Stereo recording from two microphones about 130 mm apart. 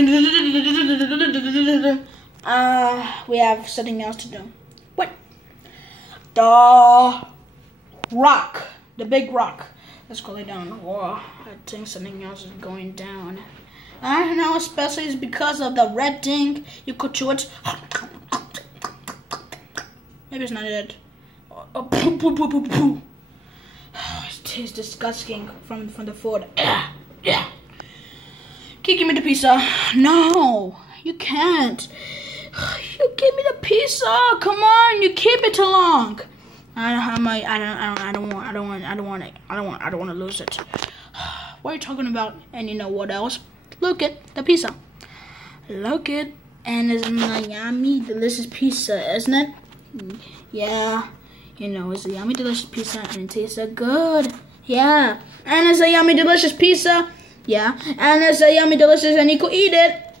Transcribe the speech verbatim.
Uh, we have something else to do. What? The rock. The big rock. Let's call it down. Whoa, I think something else is going down. I know, especially it's because of the red thing. You could chew it. Maybe it's not it. Oh, poo, poo, poo, poo, poo. It tastes disgusting from, from the food. Yeah, yeah. Can you give me the pizza? No, you can't. You give me the pizza. Come on, you keep it too long. I don't have my. I don't. I don't. I don't want. I don't want. I don't want it. I don't want. I don't want to lose it. What are you talking about? And you know what else? Look at the pizza. Look at, and it's my yummy, delicious pizza, isn't it? Yeah. You know, it's a yummy, delicious pizza, and it tastes so good. Yeah. And it's a yummy, delicious pizza. Yeah. And it's a yummy, delicious, and you could eat it.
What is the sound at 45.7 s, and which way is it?
Speech, 5° left (ahead or behind).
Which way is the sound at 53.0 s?
10° right (ahead or behind).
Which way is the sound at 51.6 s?
5° left (ahead or behind).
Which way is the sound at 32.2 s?
5° right (ahead or behind).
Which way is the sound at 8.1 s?
15° right (ahead or behind).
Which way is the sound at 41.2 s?
Centre (ahead or behind).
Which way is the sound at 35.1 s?
Centre (ahead or behind).